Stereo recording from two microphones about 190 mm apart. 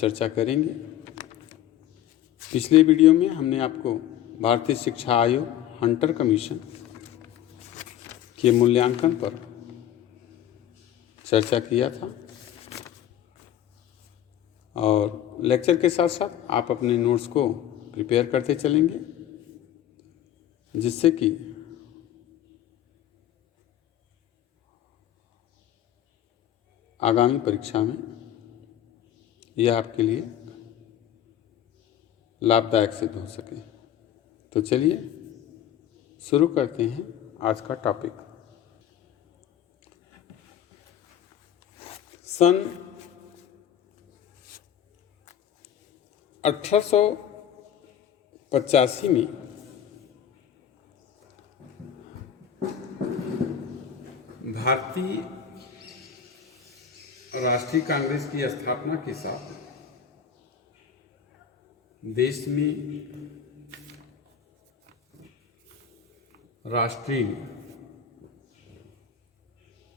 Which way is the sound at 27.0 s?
35° left (ahead or behind).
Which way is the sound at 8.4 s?
30° left (ahead or behind).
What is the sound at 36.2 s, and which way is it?
A man's voice, 30° left (ahead or behind).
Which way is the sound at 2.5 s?
30° left (ahead or behind).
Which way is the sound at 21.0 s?
30° left (ahead or behind).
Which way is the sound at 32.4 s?
30° left (ahead or behind).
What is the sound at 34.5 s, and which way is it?
A man's voice, 30° left (ahead or behind).